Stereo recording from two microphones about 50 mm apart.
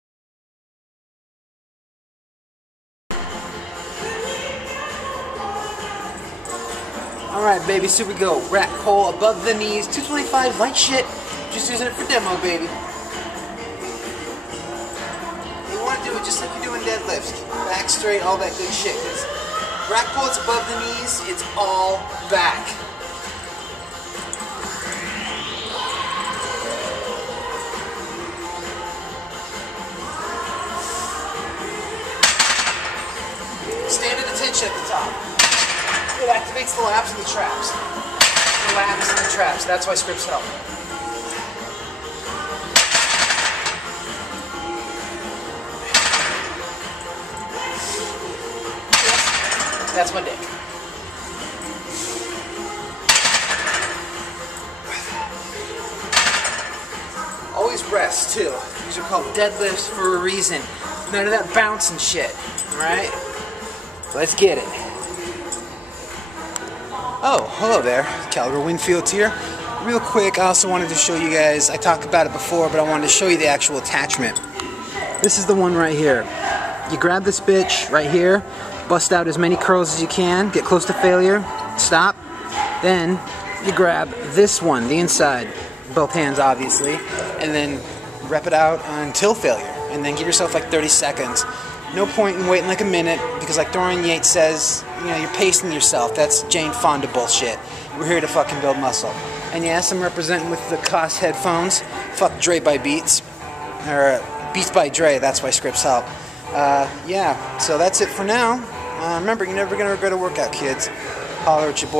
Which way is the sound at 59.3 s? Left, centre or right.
Centre.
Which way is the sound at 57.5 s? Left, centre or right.
Centre.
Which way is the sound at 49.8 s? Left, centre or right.
Centre.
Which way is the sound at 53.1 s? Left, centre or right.
Centre.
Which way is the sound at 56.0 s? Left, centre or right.
Centre.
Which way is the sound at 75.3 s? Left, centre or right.
Centre.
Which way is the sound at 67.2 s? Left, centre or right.
Centre.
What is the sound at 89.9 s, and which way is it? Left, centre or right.
Speech, centre.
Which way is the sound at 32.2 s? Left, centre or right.
Centre.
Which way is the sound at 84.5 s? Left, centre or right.
Centre.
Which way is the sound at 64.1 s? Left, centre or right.
Right.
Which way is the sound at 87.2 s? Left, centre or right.
Centre.